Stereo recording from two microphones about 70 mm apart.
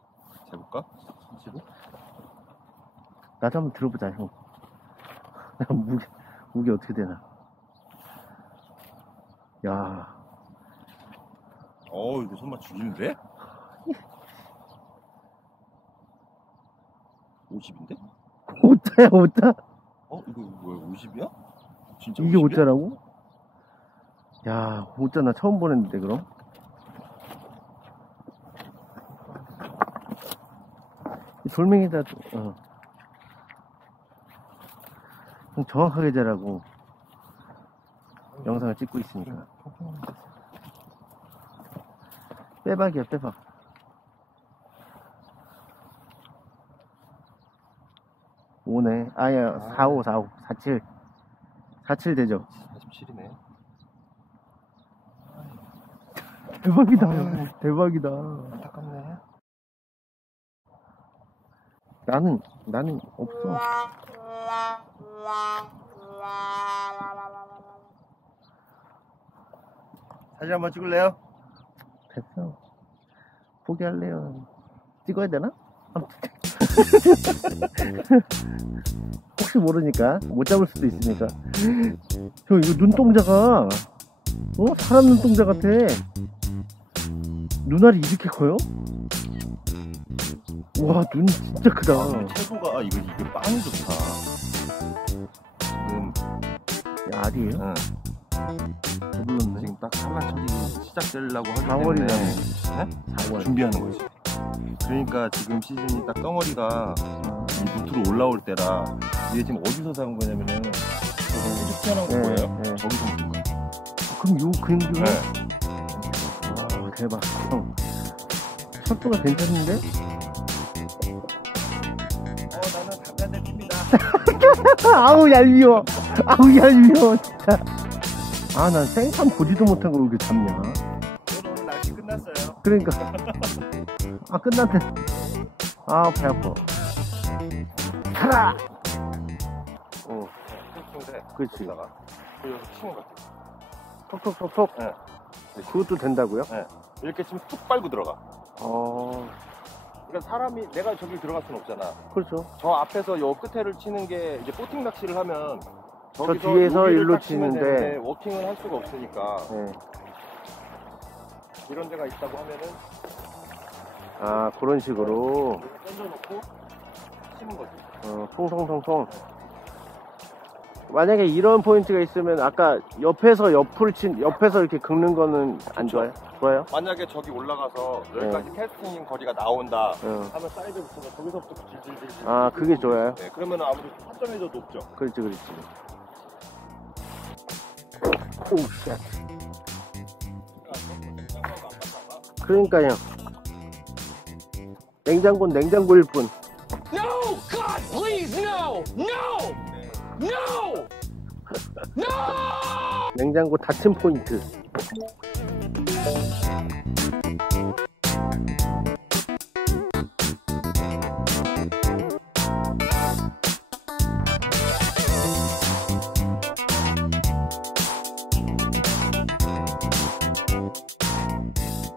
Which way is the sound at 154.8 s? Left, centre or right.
Centre.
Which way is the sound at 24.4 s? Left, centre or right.
Right.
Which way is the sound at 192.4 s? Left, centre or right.
Right.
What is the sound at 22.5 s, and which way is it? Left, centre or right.
Speech, right.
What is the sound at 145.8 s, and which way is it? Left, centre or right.
Speech, right.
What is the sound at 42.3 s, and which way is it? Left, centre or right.
Clip-clop, right.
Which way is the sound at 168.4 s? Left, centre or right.
Right.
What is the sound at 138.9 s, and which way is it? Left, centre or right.
Music, centre.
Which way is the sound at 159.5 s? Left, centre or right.
Right.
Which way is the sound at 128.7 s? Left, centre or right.
Right.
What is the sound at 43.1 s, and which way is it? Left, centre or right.
Speech, right.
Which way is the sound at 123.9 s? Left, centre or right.
Right.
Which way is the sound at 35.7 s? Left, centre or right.
Right.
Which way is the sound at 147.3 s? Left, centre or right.
Centre.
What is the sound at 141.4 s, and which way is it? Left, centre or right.
Speech, right.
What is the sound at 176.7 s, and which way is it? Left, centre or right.
Speech, centre.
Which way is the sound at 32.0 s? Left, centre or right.
Right.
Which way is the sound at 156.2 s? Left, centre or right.
Right.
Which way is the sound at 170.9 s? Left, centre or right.
Right.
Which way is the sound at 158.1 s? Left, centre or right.
Centre.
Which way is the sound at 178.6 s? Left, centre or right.
Centre.